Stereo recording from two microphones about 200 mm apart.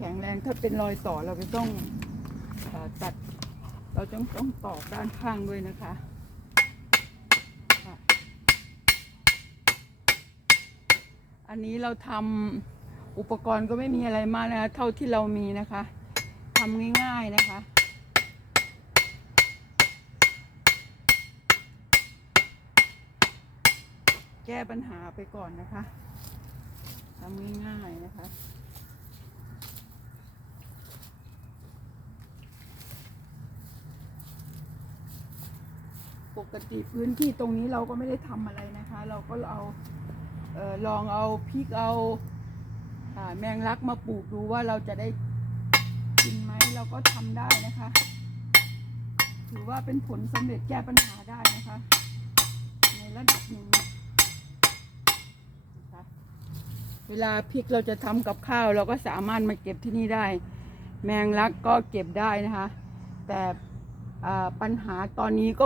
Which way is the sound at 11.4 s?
5° right (ahead or behind).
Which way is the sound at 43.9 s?
15° right (ahead or behind).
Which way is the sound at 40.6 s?
10° right (ahead or behind).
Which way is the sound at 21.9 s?
20° left (ahead or behind).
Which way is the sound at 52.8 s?
10° right (ahead or behind).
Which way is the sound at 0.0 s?
15° right (ahead or behind).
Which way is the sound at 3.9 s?
5° left (ahead or behind).